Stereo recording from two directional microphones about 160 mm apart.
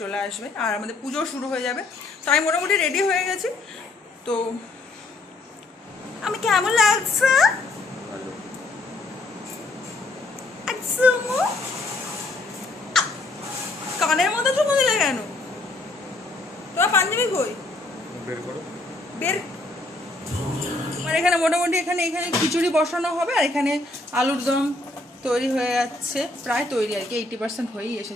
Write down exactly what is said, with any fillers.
চলে আসবে আর আমাদের পুজো শুরু হয়ে যাবে। তো আমি মোটামুটি রেডি হয়ে গেছি। তো আমি কেমন লাগছে কানের মধ্যে চুমু দিলে কেন? তোমার পাঞ্জাবি কই? বের করো। বের মানে এখানে মোটামুটি এখানে এখানে খিচুড়ি বসানো হবে আর এখানে আলুর দম তৈরি হয়ে যাচ্ছে, প্রায় তৈরি আর কি, এইটি পার্সেন্ট হয়েই এসেছে।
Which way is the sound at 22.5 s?
Centre (ahead or behind).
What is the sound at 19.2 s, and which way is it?
Speech, 10° left (ahead or behind).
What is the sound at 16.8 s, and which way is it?
Speech, 15° left (ahead or behind).